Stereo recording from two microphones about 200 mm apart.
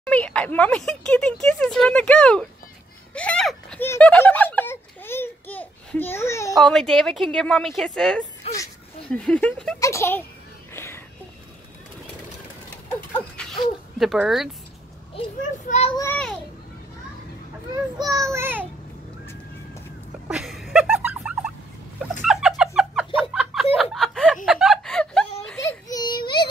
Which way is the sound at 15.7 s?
30° left (ahead or behind).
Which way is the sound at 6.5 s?
Centre (ahead or behind).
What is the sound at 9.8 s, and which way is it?
A child's voice, 15° left (ahead or behind).